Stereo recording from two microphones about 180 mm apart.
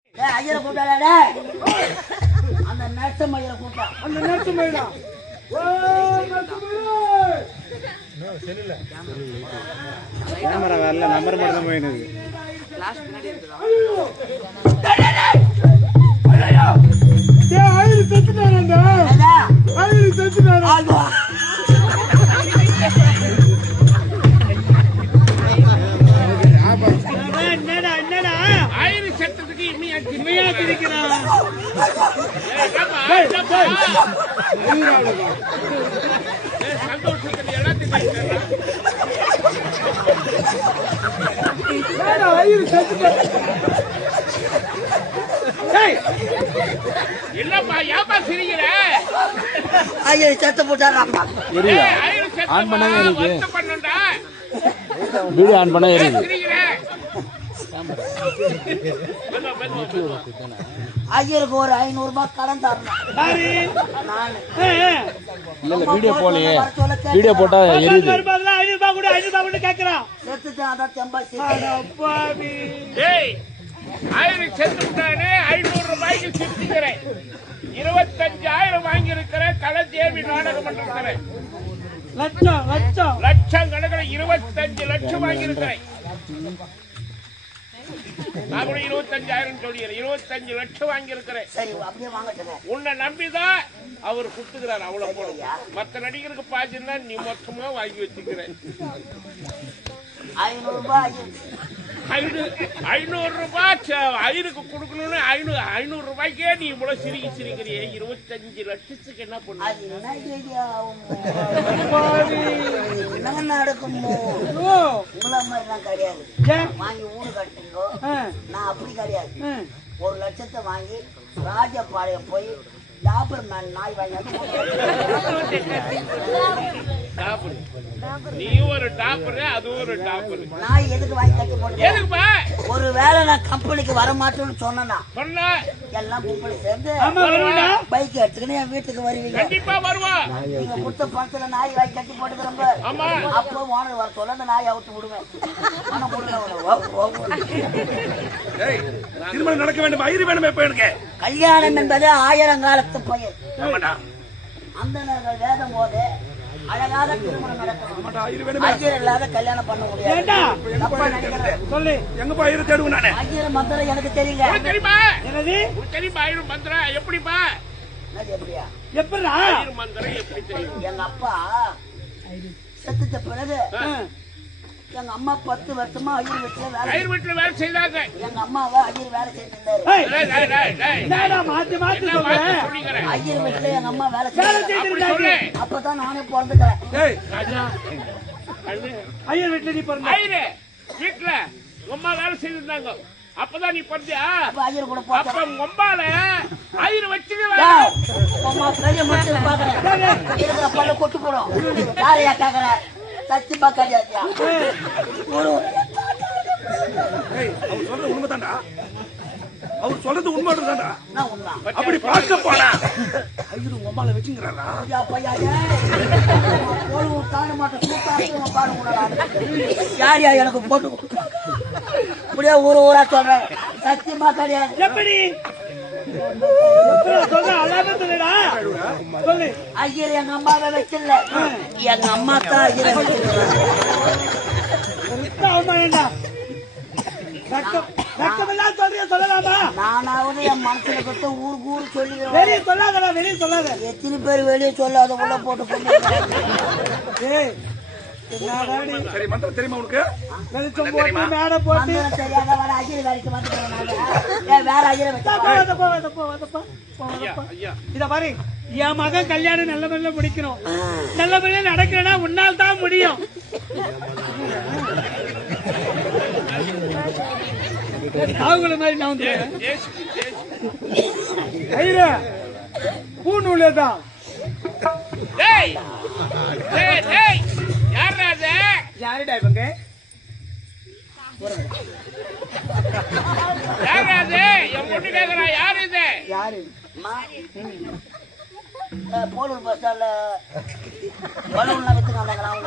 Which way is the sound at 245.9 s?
15° right (ahead or behind).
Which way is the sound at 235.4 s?
15° left (ahead or behind).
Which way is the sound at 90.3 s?
Centre (ahead or behind).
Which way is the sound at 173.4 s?
Centre (ahead or behind).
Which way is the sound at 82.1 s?
5° left (ahead or behind).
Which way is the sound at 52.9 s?
Centre (ahead or behind).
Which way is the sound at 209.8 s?
10° right (ahead or behind).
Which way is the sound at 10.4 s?
45° left (ahead or behind).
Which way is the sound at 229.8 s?
10° right (ahead or behind).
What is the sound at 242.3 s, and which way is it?
A man's voice, 15° left (ahead or behind).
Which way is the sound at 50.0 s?
15° right (ahead or behind).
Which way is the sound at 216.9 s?
10° right (ahead or behind).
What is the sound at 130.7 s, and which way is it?
A man's voice, 15° right (ahead or behind).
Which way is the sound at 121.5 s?
15° right (ahead or behind).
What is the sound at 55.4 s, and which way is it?
A man's voice, 30° left (ahead or behind).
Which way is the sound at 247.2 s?
15° left (ahead or behind).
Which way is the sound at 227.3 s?
10° left (ahead or behind).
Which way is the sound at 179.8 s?
5° left (ahead or behind).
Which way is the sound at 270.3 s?
35° right (ahead or behind).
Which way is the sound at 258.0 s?
Centre (ahead or behind).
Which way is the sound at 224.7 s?
10° left (ahead or behind).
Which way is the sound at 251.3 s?
15° left (ahead or behind).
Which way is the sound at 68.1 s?
5° left (ahead or behind).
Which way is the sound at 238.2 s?
15° left (ahead or behind).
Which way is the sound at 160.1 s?
10° left (ahead or behind).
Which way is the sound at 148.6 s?
10° right (ahead or behind).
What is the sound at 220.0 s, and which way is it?
Speech, 10° right (ahead or behind).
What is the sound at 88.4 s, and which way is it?
Speech, centre (ahead or behind).